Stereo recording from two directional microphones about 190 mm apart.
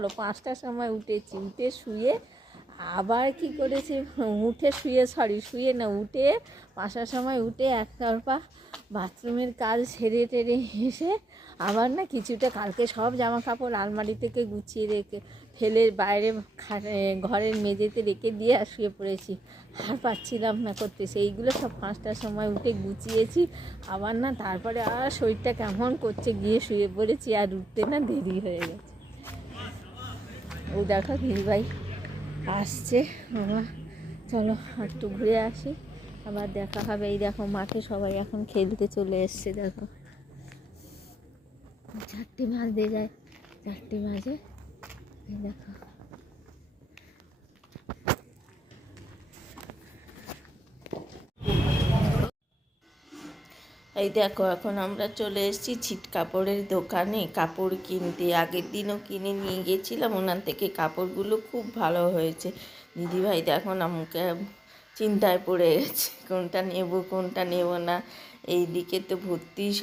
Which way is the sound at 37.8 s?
30° left (ahead or behind).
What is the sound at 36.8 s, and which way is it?
Speech, 5° left (ahead or behind).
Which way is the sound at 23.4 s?
25° right (ahead or behind).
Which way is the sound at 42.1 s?
55° left (ahead or behind).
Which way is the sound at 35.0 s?
15° right (ahead or behind).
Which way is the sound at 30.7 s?
15° right (ahead or behind).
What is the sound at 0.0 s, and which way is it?
Speech, 20° right (ahead or behind).